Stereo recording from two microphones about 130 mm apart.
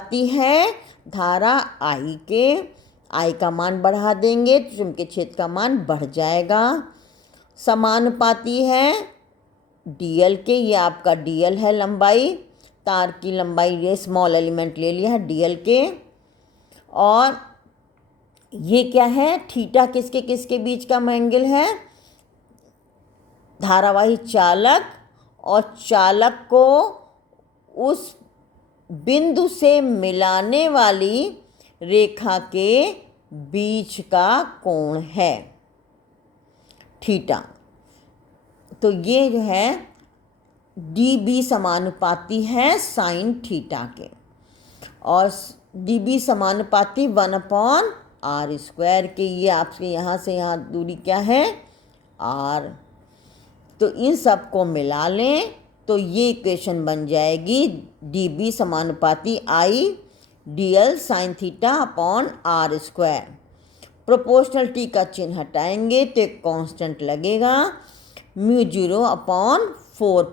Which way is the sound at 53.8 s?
45° left (ahead or behind).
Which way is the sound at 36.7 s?
45° left (ahead or behind).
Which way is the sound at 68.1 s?
45° left (ahead or behind).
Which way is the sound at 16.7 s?
40° left (ahead or behind).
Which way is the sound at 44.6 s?
40° left (ahead or behind).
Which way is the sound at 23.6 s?
45° left (ahead or behind).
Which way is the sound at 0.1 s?
40° left (ahead or behind).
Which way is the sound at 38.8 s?
50° left (ahead or behind).